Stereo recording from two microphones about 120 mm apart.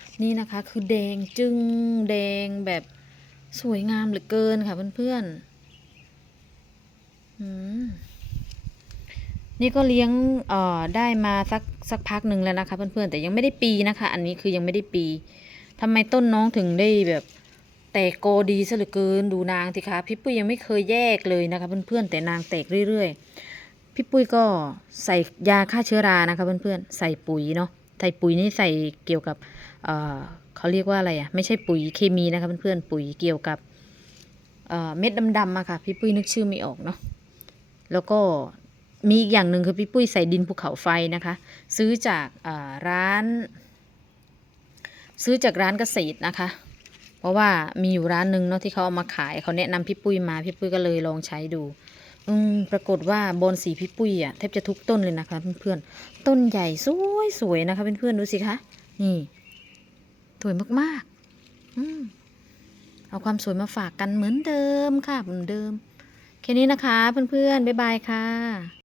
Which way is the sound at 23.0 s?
15° right (ahead or behind).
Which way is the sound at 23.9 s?
25° right (ahead or behind).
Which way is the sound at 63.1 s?
5° left (ahead or behind).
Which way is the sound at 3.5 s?
5° left (ahead or behind).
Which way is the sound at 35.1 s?
25° right (ahead or behind).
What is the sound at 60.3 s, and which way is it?
Speech, 5° right (ahead or behind).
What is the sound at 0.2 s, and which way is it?
Speech, 20° left (ahead or behind).